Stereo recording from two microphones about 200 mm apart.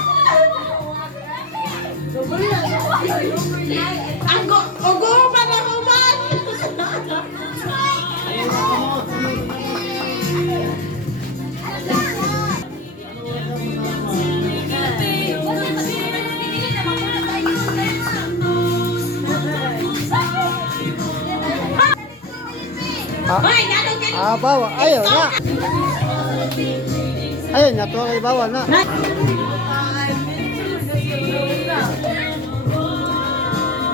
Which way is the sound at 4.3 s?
40° left (ahead or behind).